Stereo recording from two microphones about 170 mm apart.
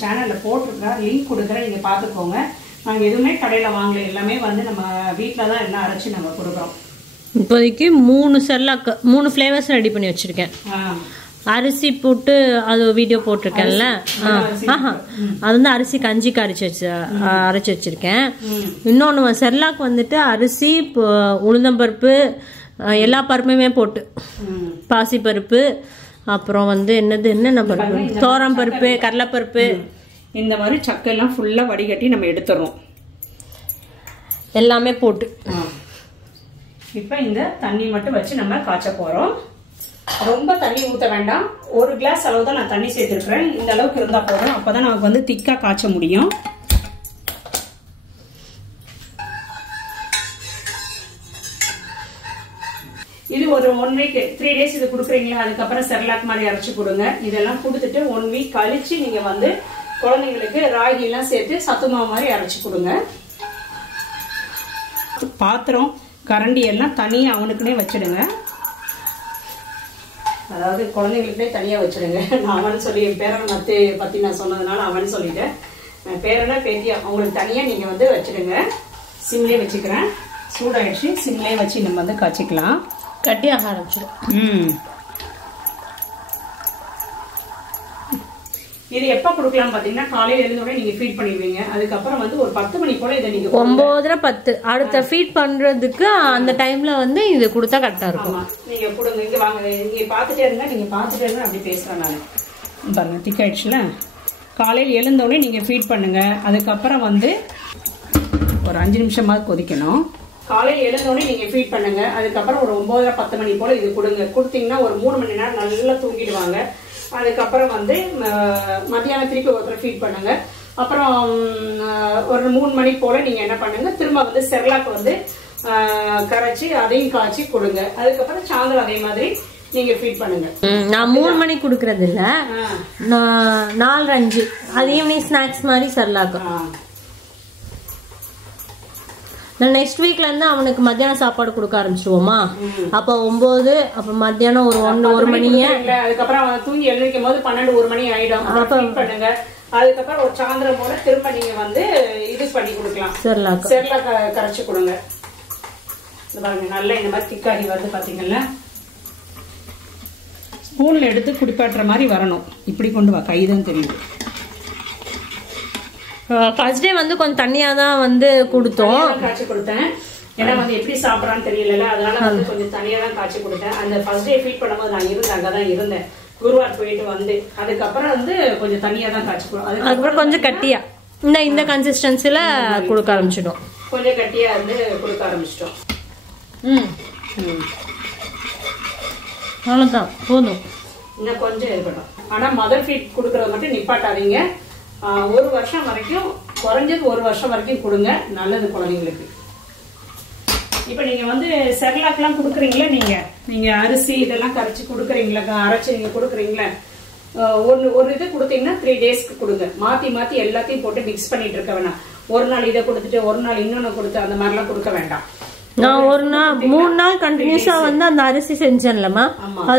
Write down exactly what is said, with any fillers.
சேனலில் போட்டிருக்கிறேன், லிங்க் கொடுக்குறேன், நீங்கள் பார்த்துக்கோங்க. நாங்கள் எதுவுமே கடையில் வாங்கல, எல்லாமே வந்து நம்ம வீட்டில் தான் எல்லாம் அரைச்சி நம்ம கொடுக்குறோம். இப்போதைக்கு மூணு செர்லாக் மூணு ஃப்ளேவர்ஸ் ரெடி பண்ணி வச்சுருக்கேன். அரிசி போட்டு அது வீடியோ போட்டிருக்கேன்ல, ஆஹா அது வந்து அரிசி கஞ்சிக்கு அரைச்சி வச்சு அரைச்சி வச்சுருக்கேன். இன்னொன்று செர்லாக் வந்துட்டு அரிசி, உளுந்தம்பருப்பு, எல்லா பருப்புமே போட்டு, பாசிப்பருப்பு, அப்புறம் வந்து என்னது என்னென்ன பருப்பு, தோரம் பருப்பு, கடலைப்பருப்பு, இந்த மாதிரி சக்கெல்லாம் ஃபுல்லாக வடிகட்டி நம்ம எடுத்துடுறோம், எல்லாமே போட்டு. இப்போ இந்த தண்ணி மட்டும் வச்சு நம்ம காய்ச்ச போகிறோம். ரொம்ப தண்ணி ஊற்ற வேண்டாம், ஒரு கிளாஸ் அளவு தான் நான் தண்ணி சேர்த்துருக்குறேன். இந்த அளவுக்கு இருந்தால் போதும், அப்போ தான் நமக்கு வந்து திக்காக காய்ச்ச முடியும். இது ஒரு ஒன் வீக் த்ரீ டேஸ் இது கொடுக்குறீங்களா, அதுக்கப்புறம் செர்லாக் மாதிரி அரைச்சி கொடுங்க. இதெல்லாம் கொடுத்துட்டு ஒன் வீக் கழிச்சு நீங்கள் வந்து குழந்தைங்களுக்கு ராகி எல்லாம் சேர்த்து சத்துமாவு மாதிரி அரைச்சி கொடுங்க. பாத்திரம் கரண்டி எல்லாம் தனியாக அவனுக்குன்னே வச்சிடுங்க, அதாவது குழந்தைங்களுக்குனே தனியாக வச்சிடுங்க. நான் அவன் சொல்லி என் பேரன் மற்ற பற்றி நான் சொன்னதுனால அவன் சொல்லிட்டேன். பேரனா பேத்தியா அவங்களுக்கு தனியாக நீங்கள் வந்து வச்சிடுங்க. சிம்லேயே வச்சுக்கிறேன், சூடாயிடுச்சு. சிம்லேயே வச்சு நம்ம வந்து காய்ச்சிக்கலாம். கட்டியாக ஆரம்பிச்சிடும். ம் இது எப்போ கொடுக்கலாம் பார்த்தீங்கன்னா, காலையில் எழுந்தோடனே நீங்கள் ஃபீட் பண்ணிடுவீங்க. அதுக்கப்புறம் வந்து ஒரு பத்து மணி போல் இதை நீங்கள் ஒம்போதரை பத்து அடுத்த ஃபீட் பண்ணுறதுக்கு அந்த டைமில் வந்து இது கொடுத்தா கரெக்டாக இருக்கும். நீங்கள் கொடுங்க, இங்கே வாங்க, இங்கே பார்த்துட்டே இருங்க, நீங்கள் பார்த்துட்டே இருங்க, அப்படி பேசுகிறேன் நான். பாருங்கள் திக்காயிடுச்சுல. காலையில் எழுந்தோடனே நீங்கள் ஃபீட் பண்ணுங்கள். அதுக்கப்புறம் வந்து ஒரு அஞ்சு நிமிஷமாவது கொதிக்கணும். காலையில் எழுந்தோடனே நீங்கள் ஃபீட் பண்ணுங்க. அதுக்கப்புறம் ஒரு ஒம்போதரை பத்து மணி போல் இது கொடுங்க. கொடுத்தீங்கன்னா ஒரு மூணு மணி நேரம் நல்லா தூங்கிடுவாங்க. அதுக்கப்புறம் வந்து மத்தியானத்திற்கு ஒருத்தர் ஃபீட் பண்ணுங்க. அப்புறம் ஒரு மூணு மணி போல் நீங்கள் என்ன பண்ணுங்க, திரும்ப வந்து செர்லாக் வந்து கரைச்சி அதையும் காய்ச்சி கொடுங்க. அதுக்கப்புறம் சாயந்தரம் அதே மாதிரி நீங்க ஃபீட் பண்ணுங்க. நான் மூணு மணி கொடுக்கறது இல்ல, நாலு அஞ்சு அது ஈவினிங் ஸ்நாக்ஸ் மாதிரி செர்லாக். நான் நெக்ஸ்ட் வீக்ல இருந்து அவனுக்கு மத்தியானம் சாப்பாடு கொடுக்க ஆரம்பிச்சிருவோமா, அப்ப ஒன்பது அப்ப மத்தியானம் ஒரு ஒன்னு ஒரு மணிய அதுக்கப்புறம் தூங்கி எழுந்திருக்கும் போது பன்னெண்டு ஒரு மணி ஆயிடும். அப்ப பண்ணுங்க. அதுக்கப்புறம் ஒரு சாயந்தரம் போல திரும்ப நீங்க வந்து இது பண்ணி கொடுக்கலாம், செர்லாக் செர்லாக் கரைச்சு கொடுங்க. பாருங்க நல்லா இந்த மாதிரி திக்காடி வருது பாத்தீங்களா. ஸ்பூன்ல எடுத்து குடிப்பாட்டுற மாதிரி வரணும். இப்படி கொண்டு வா, கைதான் தெரியுது. ஃபர்ஸ்ட் டே வந்து கொஞ்சம் தண்ணியா தான் வந்து கொடுத்தோம், காய்ச்சி கொடுத்தேன். ஏன்னா வந்து எப்படி சாப்பிட்றான்னு தெரியல, அதனால வந்து கொஞ்சம் தனியா தான் காய்ச்சி கொடுத்தேன். அந்த ஃபர்ஸ்ட் டே ஃபீட் பண்ணும்போது நான் இருந்தேன், அங்கதான் இருந்தேன், குருவார் போயிட்டு வந்து அதுக்கப்புறம் வந்து கொஞ்சம் தனியா தான் காய்ச்சி கொடுத்தோம். அதுக்கப்புறம் கொஞ்சம் கட்டியா இந்த இந்த கன்சிஸ்டன்சில கொடுக்க ஆரம்பிச்சிட்டோம். கொஞ்சம் கட்டியா வந்து கொடுக்க ஆரம்பிச்சிட்டோம். ம் ம் அவ்வளோதான், போதும். இன்னும் கொஞ்சம் இருக்கட்டும். ஆனா மதர் ஃபீட் கொடுக்கறது மட்டும் நிப்பாட்டாதீங்க. ஒரு வருஷம் வரைக்கும், குறைஞ்சது ஒரு வருஷம் வரைக்கும் கொடுங்க, நல்லது குழந்தைங்களுக்கு. இப்ப நீங்க வந்து செர்லாக் எல்லாம் கொடுக்குறீங்களா, நீங்க நீங்க அரிசி இதெல்லாம் கரைச்சி கொடுக்குறீங்களா, அரைச்சி நீங்க கொடுக்குறீங்களா, ஒன்னு ஒரு இது கொடுத்தீங்கன்னா த்ரீ டேஸ்க்கு கொடுங்க. மாத்தி மாத்தி எல்லாத்தையும் போட்டு மிக்ஸ் பண்ணிட்டு இருக்க வேணாம். ஒரு நாள் இதை கொடுத்துட்டு ஒரு நாள் இன்னொன்னு கொடுத்து அந்த மாதிரிலாம் கொடுக்க வேண்டாம். நான் ஒரு நாள் மூணு நாள் கண்டினியூஸா வந்து அந்த அரிசி செஞ்சேன்லமா,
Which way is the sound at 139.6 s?
20° right (ahead or behind).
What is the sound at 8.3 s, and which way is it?
A woman's voice, 5° left (ahead or behind).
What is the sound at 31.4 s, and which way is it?
Speech, 40° right (ahead or behind).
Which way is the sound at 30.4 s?
30° right (ahead or behind).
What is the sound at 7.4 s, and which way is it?
A woman's voice, 5° right (ahead or behind).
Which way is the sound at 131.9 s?
15° right (ahead or behind).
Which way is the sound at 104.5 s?
70° left (ahead or behind).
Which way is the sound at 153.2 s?
20° right (ahead or behind).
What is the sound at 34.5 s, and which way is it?
A woman's voice, centre (ahead or behind).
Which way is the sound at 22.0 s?
10° left (ahead or behind).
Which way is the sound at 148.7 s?
20° right (ahead or behind).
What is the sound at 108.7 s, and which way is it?
Speech, 75° left (ahead or behind).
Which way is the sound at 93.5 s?
10° left (ahead or behind).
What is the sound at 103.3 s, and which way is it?
Speech, 90° left.